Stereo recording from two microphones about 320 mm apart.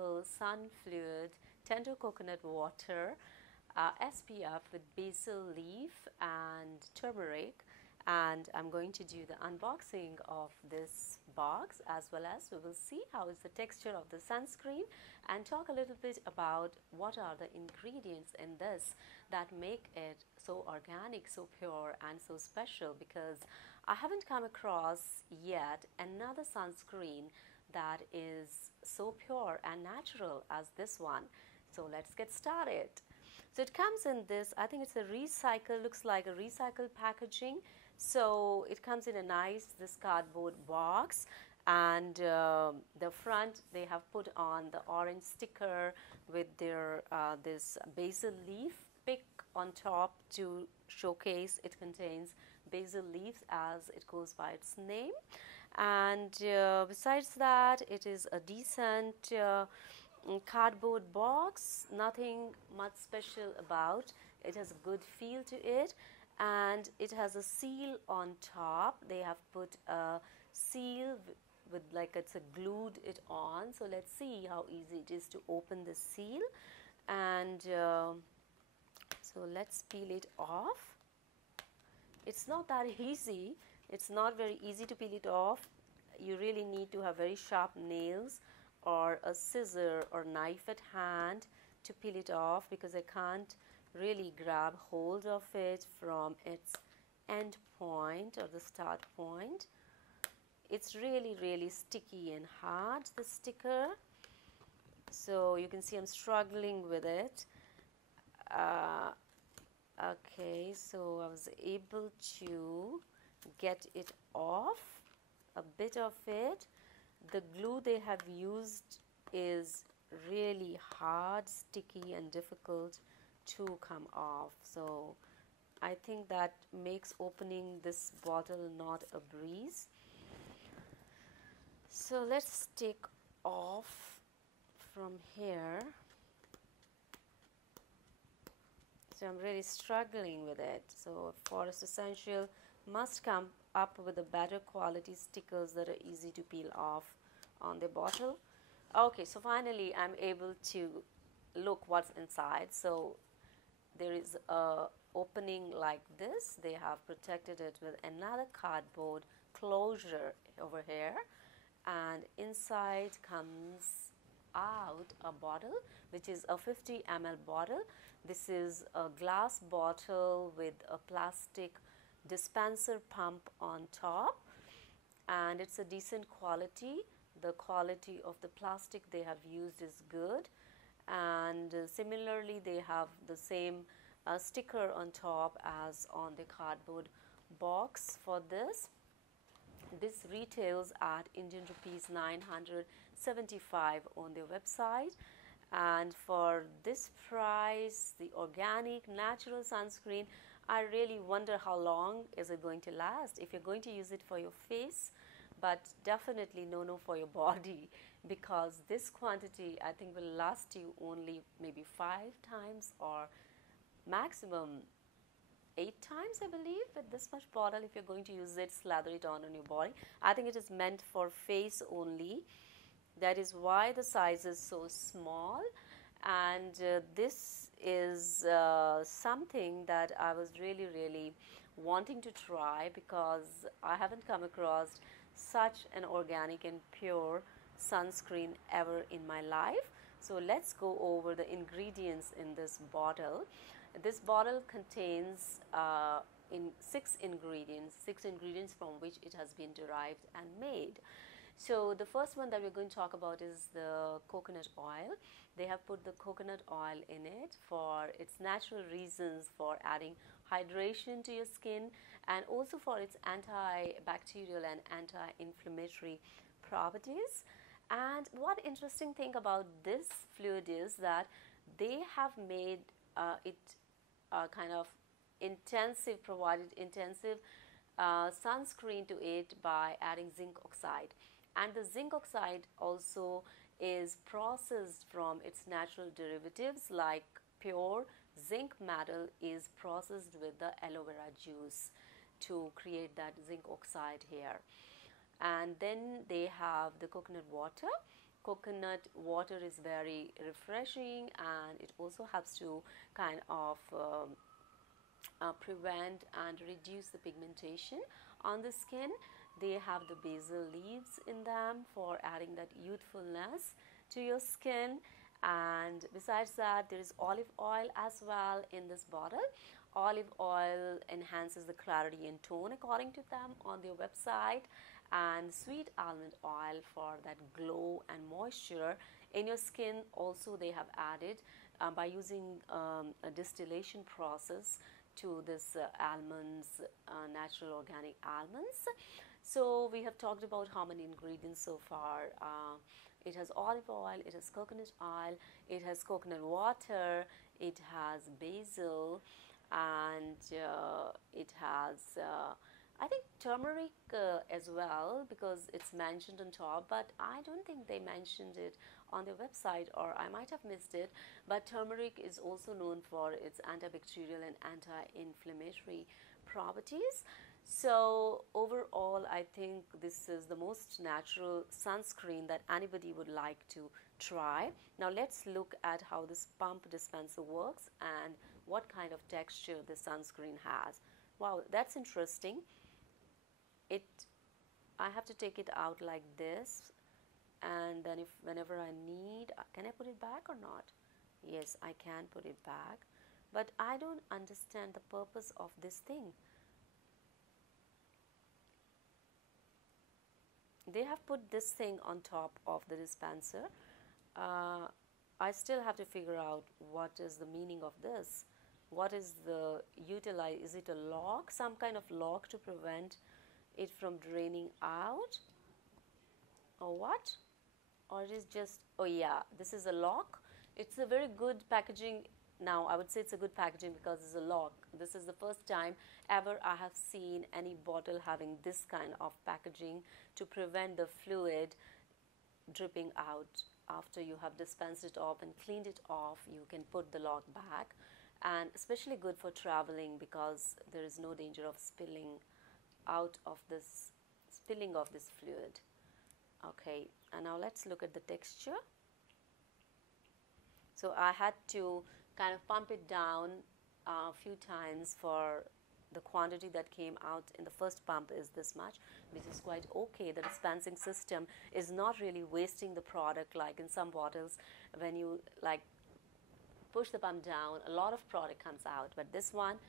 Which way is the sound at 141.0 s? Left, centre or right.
Centre.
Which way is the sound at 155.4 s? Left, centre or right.
Centre.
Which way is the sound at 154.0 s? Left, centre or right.
Centre.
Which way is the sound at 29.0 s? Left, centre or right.
Centre.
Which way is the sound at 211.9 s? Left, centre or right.
Centre.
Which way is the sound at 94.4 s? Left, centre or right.
Centre.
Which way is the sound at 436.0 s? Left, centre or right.
Centre.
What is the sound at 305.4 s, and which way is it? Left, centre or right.
A woman's voice, centre.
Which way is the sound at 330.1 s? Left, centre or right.
Centre.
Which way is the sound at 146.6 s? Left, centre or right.
Centre.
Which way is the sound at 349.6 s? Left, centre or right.
Centre.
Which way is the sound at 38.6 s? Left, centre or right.
Centre.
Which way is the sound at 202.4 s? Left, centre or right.
Centre.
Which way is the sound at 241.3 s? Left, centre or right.
Centre.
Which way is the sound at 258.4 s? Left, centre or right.
Centre.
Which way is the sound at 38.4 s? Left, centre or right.
Centre.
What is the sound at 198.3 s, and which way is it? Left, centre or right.
A woman's voice, centre.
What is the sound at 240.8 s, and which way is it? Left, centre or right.
Speech, centre.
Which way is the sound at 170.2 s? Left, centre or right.
Centre.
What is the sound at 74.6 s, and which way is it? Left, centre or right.
A woman's voice, right.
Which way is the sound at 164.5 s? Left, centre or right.
Centre.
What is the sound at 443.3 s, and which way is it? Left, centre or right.
A woman's voice, centre.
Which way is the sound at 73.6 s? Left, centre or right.
Centre.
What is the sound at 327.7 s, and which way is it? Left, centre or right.
Speech, centre.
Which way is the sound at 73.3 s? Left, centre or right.
Right.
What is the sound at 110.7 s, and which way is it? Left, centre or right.
Speech, centre.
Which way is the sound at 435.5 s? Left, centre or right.
Centre.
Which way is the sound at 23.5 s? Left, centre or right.
Centre.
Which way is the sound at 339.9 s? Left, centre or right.
Centre.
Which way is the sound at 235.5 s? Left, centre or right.
Centre.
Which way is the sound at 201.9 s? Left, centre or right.
Right.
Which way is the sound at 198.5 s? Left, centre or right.
Centre.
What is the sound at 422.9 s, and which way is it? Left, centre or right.
A woman's voice, centre.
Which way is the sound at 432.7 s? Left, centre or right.
Centre.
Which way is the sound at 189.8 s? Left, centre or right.
Centre.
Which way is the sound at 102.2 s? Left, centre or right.
Centre.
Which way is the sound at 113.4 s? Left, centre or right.
Centre.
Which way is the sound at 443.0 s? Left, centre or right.
Centre.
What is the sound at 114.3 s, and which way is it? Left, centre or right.
Speech, centre.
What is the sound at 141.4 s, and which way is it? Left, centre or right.
A woman's voice, centre.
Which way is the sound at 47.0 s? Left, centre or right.
Centre.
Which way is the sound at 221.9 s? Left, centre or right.
Right.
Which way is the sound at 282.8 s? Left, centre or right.
Centre.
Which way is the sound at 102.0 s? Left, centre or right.
Right.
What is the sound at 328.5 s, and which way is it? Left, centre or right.
Speech, centre.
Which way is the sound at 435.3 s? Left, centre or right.
Centre.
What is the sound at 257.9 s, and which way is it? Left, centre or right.
A woman's voice, centre.